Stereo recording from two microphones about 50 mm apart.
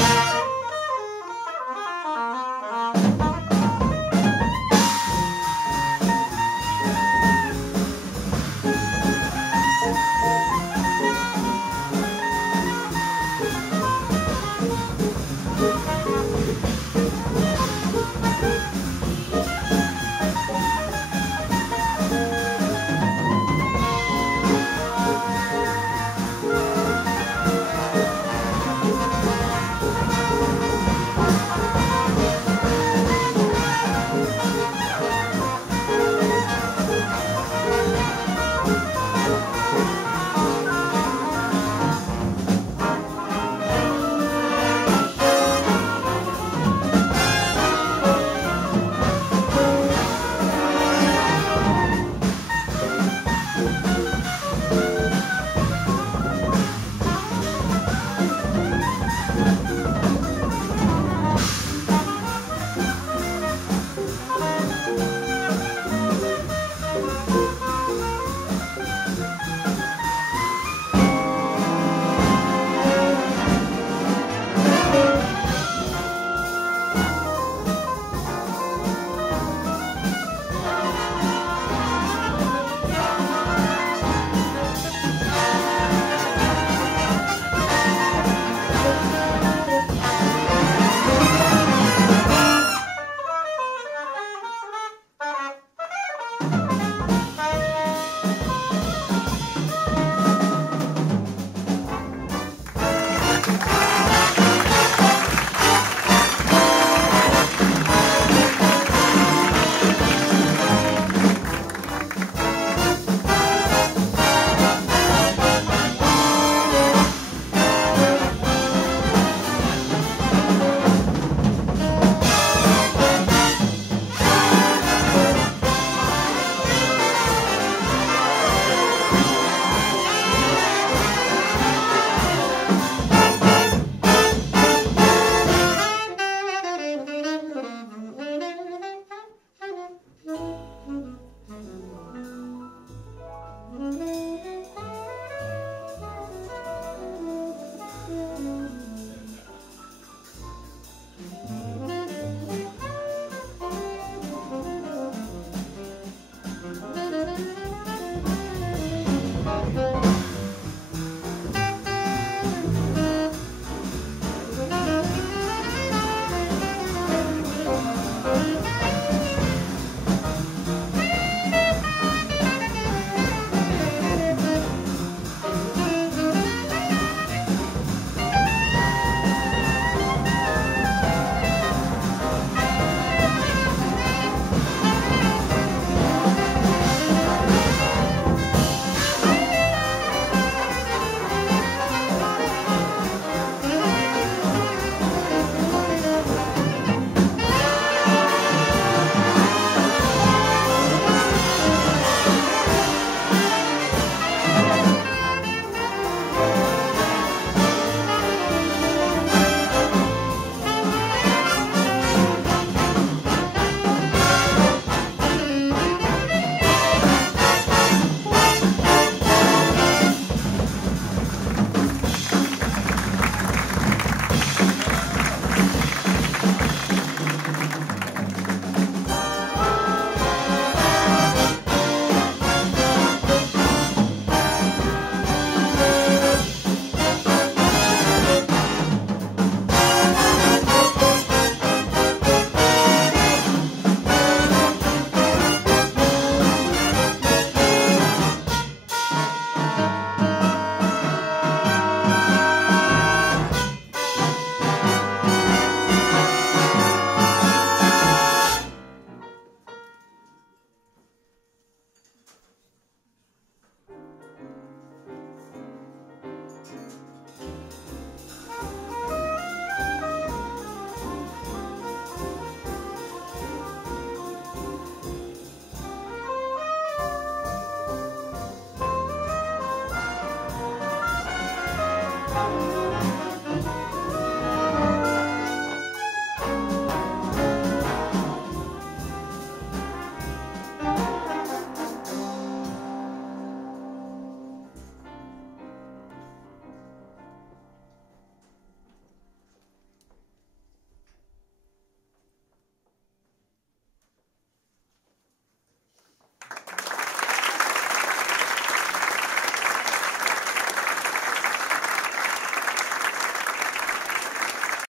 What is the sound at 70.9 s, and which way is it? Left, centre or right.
Music, centre.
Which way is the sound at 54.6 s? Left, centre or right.
Centre.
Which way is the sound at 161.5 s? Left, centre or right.
Centre.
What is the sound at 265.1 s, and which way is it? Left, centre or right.
Music, centre.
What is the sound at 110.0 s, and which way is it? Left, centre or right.
Music, centre.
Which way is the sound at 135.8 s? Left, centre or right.
Centre.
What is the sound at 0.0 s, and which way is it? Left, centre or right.
Music, centre.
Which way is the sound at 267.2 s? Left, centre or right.
Centre.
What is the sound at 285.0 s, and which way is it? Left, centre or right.
Trumpet, centre.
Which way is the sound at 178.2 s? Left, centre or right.
Centre.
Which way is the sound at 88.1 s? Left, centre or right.
Centre.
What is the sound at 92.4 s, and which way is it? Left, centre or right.
Music, centre.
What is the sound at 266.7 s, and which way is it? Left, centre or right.
Music, centre.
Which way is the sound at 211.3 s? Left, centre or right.
Centre.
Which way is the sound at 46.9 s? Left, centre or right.
Centre.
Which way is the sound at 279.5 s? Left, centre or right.
Centre.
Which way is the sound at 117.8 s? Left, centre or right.
Centre.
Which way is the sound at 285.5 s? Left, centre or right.
Centre.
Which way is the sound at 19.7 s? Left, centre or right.
Centre.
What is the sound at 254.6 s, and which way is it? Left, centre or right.
Music, centre.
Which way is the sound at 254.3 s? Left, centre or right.
Centre.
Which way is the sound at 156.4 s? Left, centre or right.
Centre.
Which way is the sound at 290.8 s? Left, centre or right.
Centre.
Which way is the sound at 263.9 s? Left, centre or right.
Centre.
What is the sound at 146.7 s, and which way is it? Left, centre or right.
Music, centre.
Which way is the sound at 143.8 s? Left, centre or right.
Centre.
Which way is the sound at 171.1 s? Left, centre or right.
Centre.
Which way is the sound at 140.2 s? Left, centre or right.
Centre.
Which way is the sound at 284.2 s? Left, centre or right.
Centre.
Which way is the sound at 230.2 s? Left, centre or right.
Centre.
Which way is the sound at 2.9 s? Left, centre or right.
Centre.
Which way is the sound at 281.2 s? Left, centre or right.
Centre.